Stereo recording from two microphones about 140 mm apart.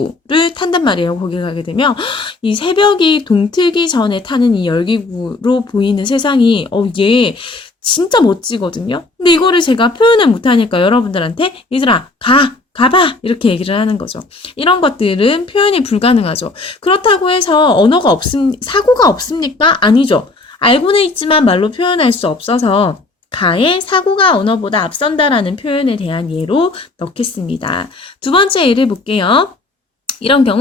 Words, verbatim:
열기구를 탄단 말이에요. 거기 가게 되면 이 새벽이 동트기 전에 타는 이 열기구로 보이는 세상이 어, 얘 진짜 멋지거든요. 근데 이거를 제가 표현을 못하니까 여러분들한테 얘들아 가! 가봐! 이렇게 얘기를 하는 거죠. 이런 것들은 표현이 불가능하죠. 그렇다고 해서 언어가 없음, 사고가 없습니까? 아니죠. 알고는 있지만 말로 표현할 수 없어서 가의 사고가 언어보다 앞선다라는 표현에 대한 예로 넣겠습니다. 두 번째 예를 볼게요. 이런 경우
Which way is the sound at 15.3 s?
40° left (ahead or behind).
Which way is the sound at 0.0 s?
35° left (ahead or behind).